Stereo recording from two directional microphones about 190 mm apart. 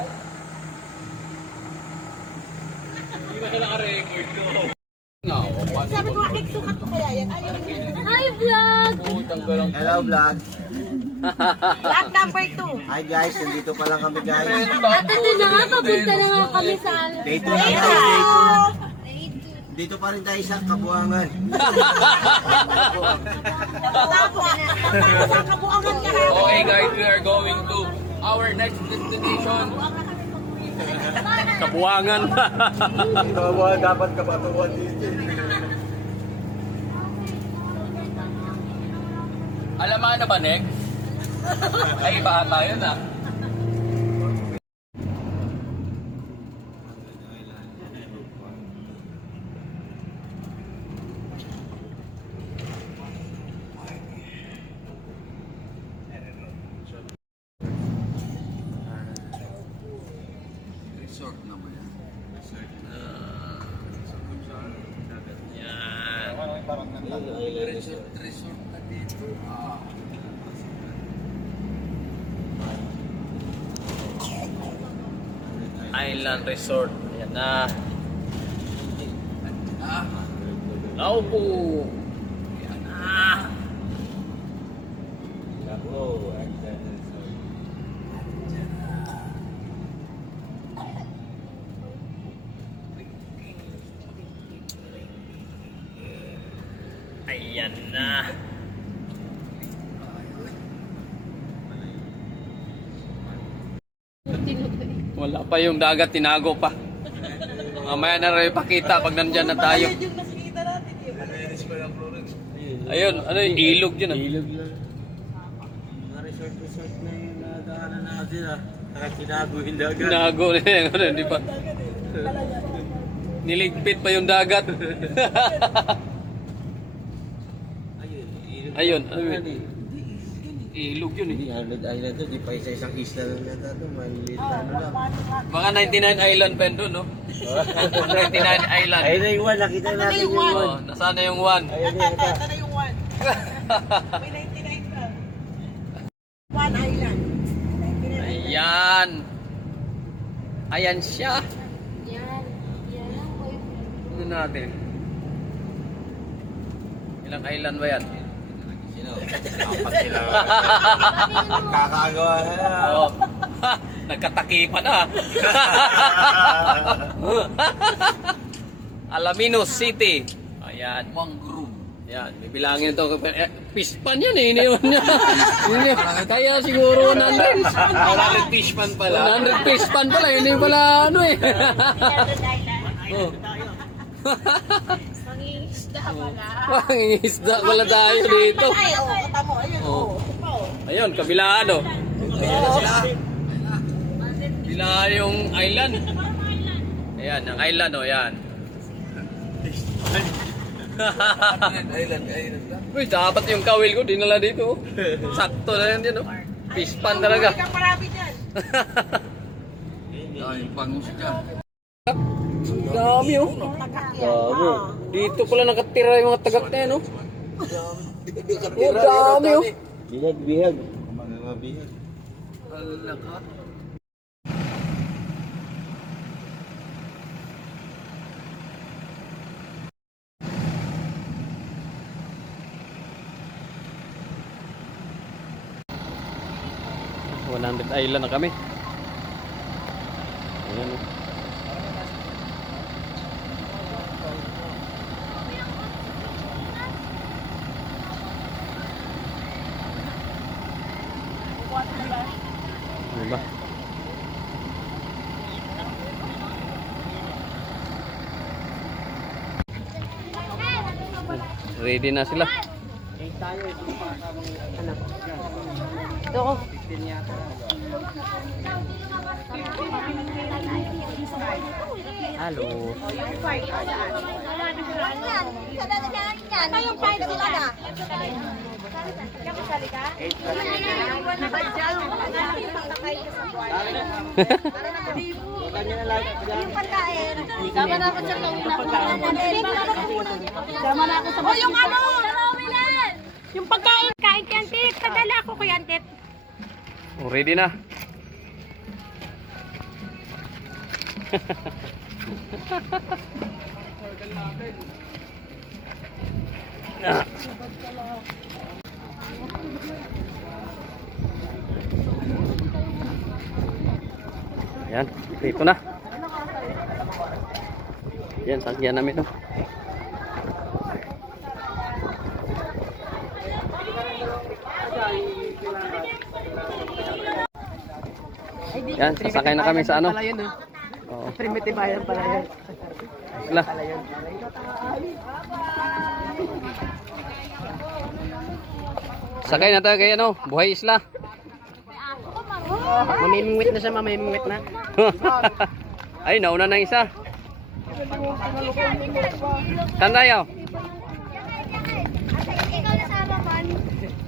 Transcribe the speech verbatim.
Hindi na siya naka-record ko. Sabi ko, sukat ko kaya yan. Hi, vlog! Hello, vlog! Vlog number two. Hi guys, nandito pa lang kami guys. At ito na nga, papunta na nga kami sa... Day two na guys, day two. Dito pa rin tayo sa Kabuangan. Sa Kabuangan ka. Okay guys, we are going to our next destination. Kabuangan. Kabuangan dapat kabatuan dito. Alamaan na ba, Nek? Ay, iba tayo na. Resort naman yan. Resort na... Yan. Resort, resort na dito. Ah. Island Resort. Ayan na. Laupo. Ayan na. Laupo. Ayan na. Wala pa yung dagat, tinago pa. Mamaya na rin ipakita pag nandyan na tayo. Ayun, ano yung ilog dyan? Ilog yun. Mga resort-resort na yung nadaanan natin ah. Saka tinago yung dagat. Tinago rin, hindi pa. Niligpit pa yung dagat. Ayun, ayun. Ilog yun eh. Island Island to, di pa isa-isang isla lang na ito. Maliit na ano lang. Baka ninety-nine Island pa doon, no? ninety-nine Island. Ayun na yung one, nakita natin yung one. Nasaan na yung one? Ayun na yung one. May ninety-nine ka. One Island. Ayan. Ayan siya. Yan. Yan ang boyfriend. Ito natin. Ilang island ba yan? Apat sila. Kakagawa na. Oh. Nagkatakipan na. Alaminos City. Ayan. Mangrove. Ayan. Bibilangin ito. Fishpan yan eh. Iniwan niya. Kaya siguro one hundred. one hundred fishpan pala. one hundred fishpan pala. Hindi pala ano eh. Oh. Mangingisda pala. Mangingisda pala tayo dito. Oh. Ayun, kabilaan oh. Ayan na sila. Bila yung island. Ayan, ang island oh, ayan. Island, island. Uy, dapat yung kawil ko dinala dito. Sakto na yan din oh. Fish pan talaga. Ay, pangusika. Dami oh. Dami. Dito pala nakatira yung mga tagak na yan oh. Oh, dami oh. Bihag, bihag. Mga bihag. Wala ka. one hundred island na kami. Ayan oh. Diba? Ready na sila. Ito ko. Halo. Sama na ako sa Sama na ako sa Oh, yung ano? Yung pagkain. Kain kay Antit. Padala ako kay Antit. Oh, ready na. Ah. Ayan, dito na. Ayan, sakyan namin ito. Ayan, sasakay na kami sa ano. Oo. Primitive Island pala yun. Sila. Sakay na tayo kay ano, Buhay Isla. Mamimingwit na siya, mamimingwit na. Ay, nauna na isa. Saan tayo?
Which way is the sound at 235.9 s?
20° right (ahead or behind).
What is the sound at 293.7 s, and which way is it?
Speech, 20° left (ahead or behind).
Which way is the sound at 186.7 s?
25° left (ahead or behind).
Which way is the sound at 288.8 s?
20° right (ahead or behind).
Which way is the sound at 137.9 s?
5° left (ahead or behind).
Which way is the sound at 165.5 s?
Centre (ahead or behind).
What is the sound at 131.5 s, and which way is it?
A man's voice, 25° right (ahead or behind).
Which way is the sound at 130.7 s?
5° right (ahead or behind).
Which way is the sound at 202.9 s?
Centre (ahead or behind).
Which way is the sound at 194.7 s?
Centre (ahead or behind).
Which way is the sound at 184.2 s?
30° left (ahead or behind).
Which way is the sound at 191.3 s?
Centre (ahead or behind).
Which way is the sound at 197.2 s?
Centre (ahead or behind).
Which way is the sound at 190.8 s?
15° left (ahead or behind).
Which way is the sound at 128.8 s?
5° right (ahead or behind).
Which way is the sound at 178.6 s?
15° right (ahead or behind).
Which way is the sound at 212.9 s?
20° right (ahead or behind).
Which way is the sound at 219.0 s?
15° right (ahead or behind).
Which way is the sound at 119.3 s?
10° right (ahead or behind).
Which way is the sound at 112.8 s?
Centre (ahead or behind).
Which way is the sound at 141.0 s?
5° left (ahead or behind).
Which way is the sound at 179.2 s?
25° left (ahead or behind).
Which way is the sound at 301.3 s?
10° left (ahead or behind).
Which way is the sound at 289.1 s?
Centre (ahead or behind).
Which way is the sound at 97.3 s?
5° right (ahead or behind).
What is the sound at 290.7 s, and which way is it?
Speech, 20° right (ahead or behind).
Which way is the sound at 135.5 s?
5° left (ahead or behind).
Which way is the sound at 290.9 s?
Centre (ahead or behind).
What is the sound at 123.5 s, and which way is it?
A man's voice, centre (ahead or behind).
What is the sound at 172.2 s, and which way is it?
A man's voice, 15° left (ahead or behind).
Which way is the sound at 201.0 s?
5° left (ahead or behind).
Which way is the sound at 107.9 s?
Centre (ahead or behind).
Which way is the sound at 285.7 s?
10° right (ahead or behind).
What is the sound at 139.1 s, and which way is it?
A man's voice, 10° right (ahead or behind).